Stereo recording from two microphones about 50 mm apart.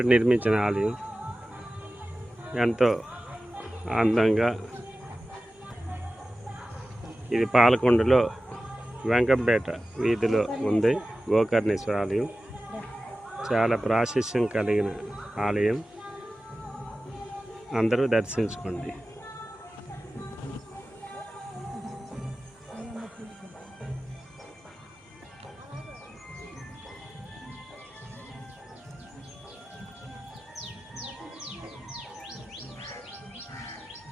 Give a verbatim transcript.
నిర్మించిన ఆలయం ఎంతో అందంగా. ఇది పాలకొండలో వెంకంపేట వీధిలో ఉంది గోకర్ణేశ్వర ఆలయం. చాలా ప్రాశస్త్యం కలిగిన ఆలయం. అందరూ దర్శించుకోండి.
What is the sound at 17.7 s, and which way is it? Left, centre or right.
Speech, centre.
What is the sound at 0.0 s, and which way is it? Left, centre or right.
Speech, centre.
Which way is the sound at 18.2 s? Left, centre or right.
Centre.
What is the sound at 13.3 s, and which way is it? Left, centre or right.
Speech, centre.